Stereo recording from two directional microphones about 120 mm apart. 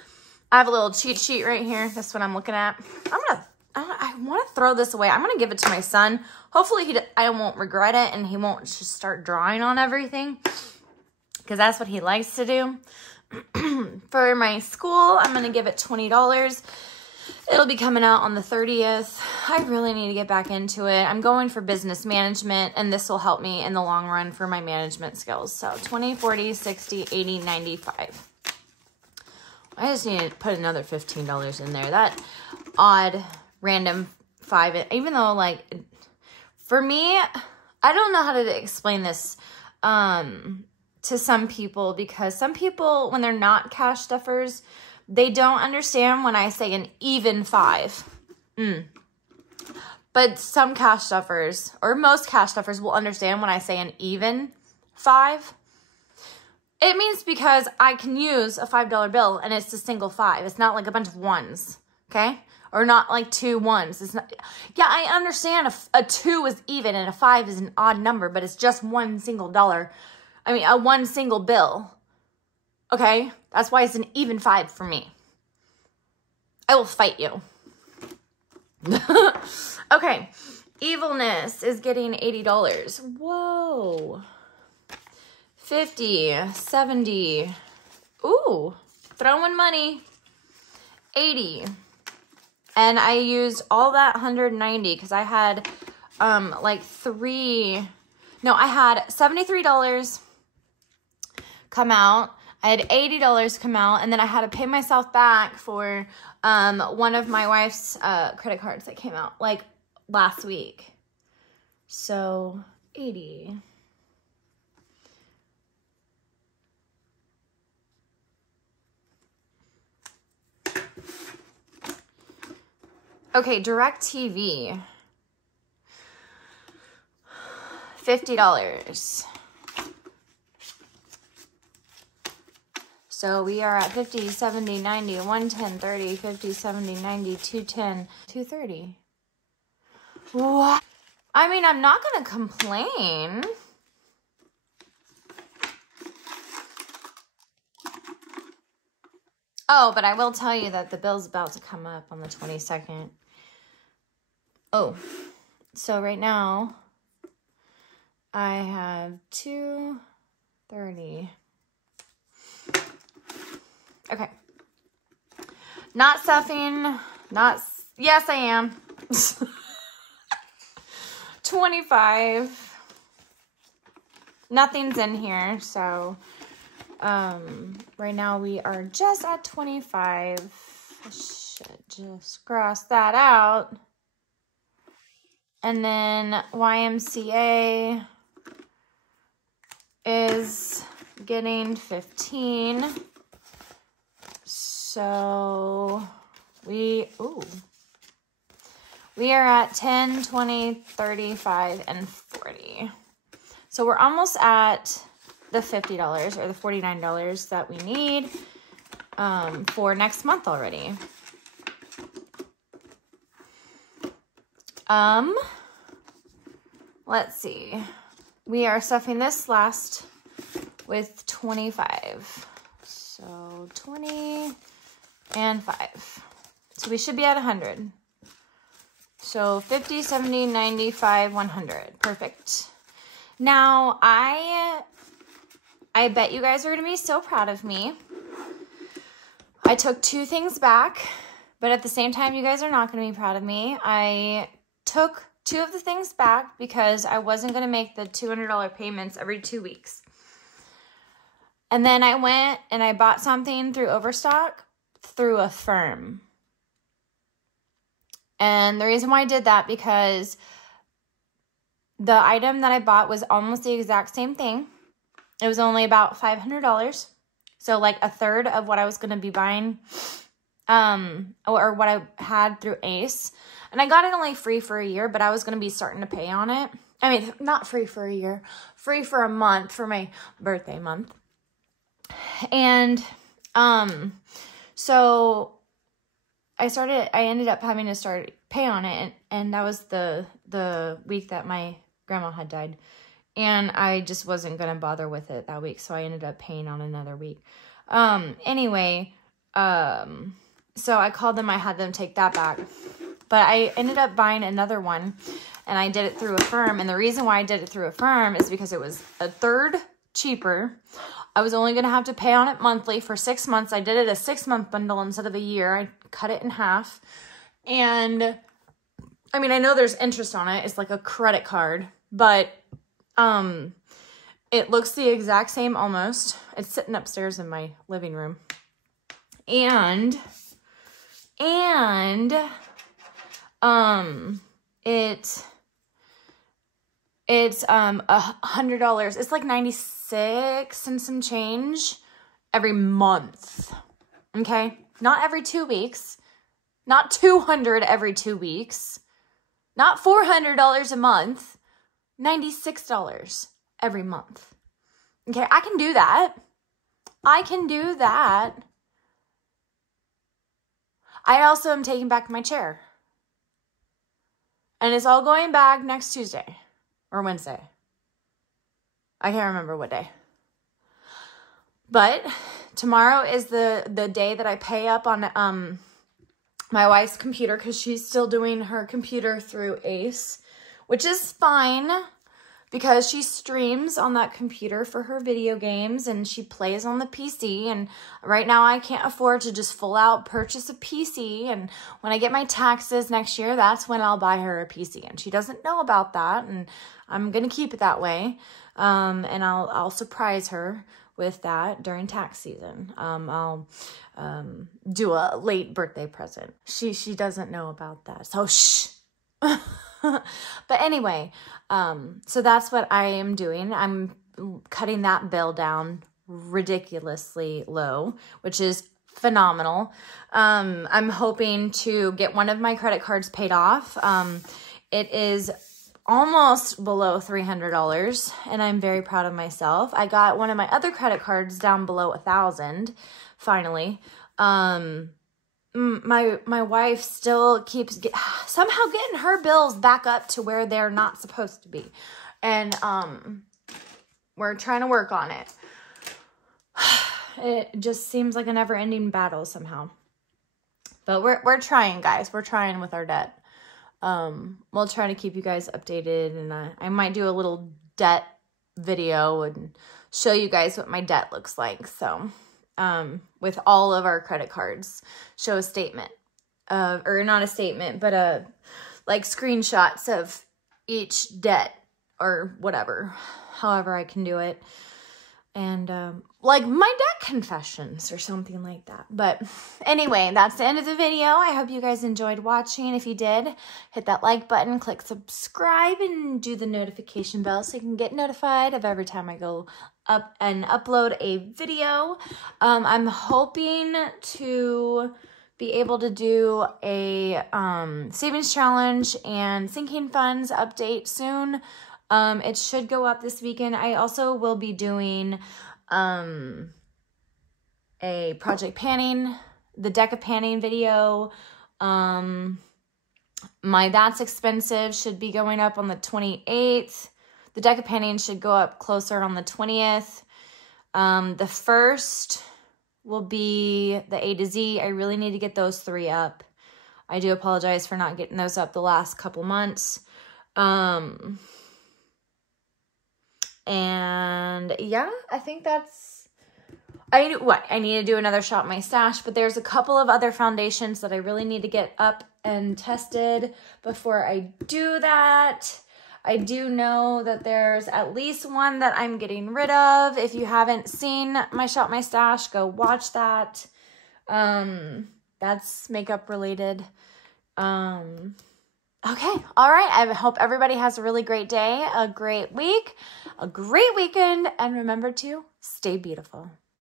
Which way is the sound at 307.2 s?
35° right (ahead or behind).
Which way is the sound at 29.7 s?
35° right (ahead or behind).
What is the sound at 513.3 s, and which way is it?
Speech, 45° right (ahead or behind).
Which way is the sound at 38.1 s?
15° right (ahead or behind).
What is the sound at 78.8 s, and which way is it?
A woman's voice, 40° right (ahead or behind).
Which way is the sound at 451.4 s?
25° right (ahead or behind).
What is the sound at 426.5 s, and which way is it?
Speech, 25° right (ahead or behind).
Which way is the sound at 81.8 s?
30° right (ahead or behind).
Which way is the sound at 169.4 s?
40° right (ahead or behind).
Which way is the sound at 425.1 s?
30° right (ahead or behind).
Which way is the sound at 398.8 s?
40° right (ahead or behind).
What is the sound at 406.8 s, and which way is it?
A woman's voice, 15° right (ahead or behind).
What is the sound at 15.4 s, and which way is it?
A woman's voice, 50° right (ahead or behind).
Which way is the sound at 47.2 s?
35° right (ahead or behind).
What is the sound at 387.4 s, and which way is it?
A woman's voice, 35° right (ahead or behind).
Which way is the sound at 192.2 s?
40° right (ahead or behind).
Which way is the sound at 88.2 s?
50° right (ahead or behind).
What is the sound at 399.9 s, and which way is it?
A woman's voice, 25° right (ahead or behind).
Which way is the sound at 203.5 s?
40° right (ahead or behind).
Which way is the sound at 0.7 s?
10° right (ahead or behind).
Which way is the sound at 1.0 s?
25° right (ahead or behind).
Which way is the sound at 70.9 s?
25° right (ahead or behind).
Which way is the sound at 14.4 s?
15° left (ahead or behind).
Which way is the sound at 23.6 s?
30° right (ahead or behind).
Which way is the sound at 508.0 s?
15° right (ahead or behind).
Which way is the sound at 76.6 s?
35° right (ahead or behind).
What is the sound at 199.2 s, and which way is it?
Speech, 35° right (ahead or behind).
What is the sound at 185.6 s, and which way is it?
Speech, 40° right (ahead or behind).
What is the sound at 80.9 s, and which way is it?
Speech, 5° right (ahead or behind).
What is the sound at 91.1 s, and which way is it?
A woman's voice, 30° right (ahead or behind).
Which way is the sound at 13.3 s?
5° right (ahead or behind).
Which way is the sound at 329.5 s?
60° right (ahead or behind).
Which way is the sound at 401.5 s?
45° right (ahead or behind).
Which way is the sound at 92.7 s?
35° right (ahead or behind).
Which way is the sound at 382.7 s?
25° right (ahead or behind).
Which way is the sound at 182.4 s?
40° right (ahead or behind).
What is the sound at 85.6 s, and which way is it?
A woman's voice, 45° right (ahead or behind).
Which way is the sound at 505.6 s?
15° right (ahead or behind).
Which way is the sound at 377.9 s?
40° right (ahead or behind).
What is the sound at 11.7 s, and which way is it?
A woman's voice, 10° left (ahead or behind).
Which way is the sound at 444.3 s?
5° left (ahead or behind).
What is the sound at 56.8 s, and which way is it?
A woman's voice, 35° right (ahead or behind).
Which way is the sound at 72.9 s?
30° right (ahead or behind).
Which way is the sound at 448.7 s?
50° right (ahead or behind).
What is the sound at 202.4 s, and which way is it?
Whispering, 40° right (ahead or behind).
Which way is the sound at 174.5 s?
35° right (ahead or behind).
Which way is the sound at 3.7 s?
20° right (ahead or behind).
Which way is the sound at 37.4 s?
25° right (ahead or behind).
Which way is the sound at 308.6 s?
25° right (ahead or behind).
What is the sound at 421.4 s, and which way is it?
Speech, 35° right (ahead or behind).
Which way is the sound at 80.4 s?
10° left (ahead or behind).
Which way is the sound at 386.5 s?
25° right (ahead or behind).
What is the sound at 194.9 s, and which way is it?
Speech, 45° right (ahead or behind).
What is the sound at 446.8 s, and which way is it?
A woman's voice, 45° right (ahead or behind).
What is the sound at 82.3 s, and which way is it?
Speech, 50° right (ahead or behind).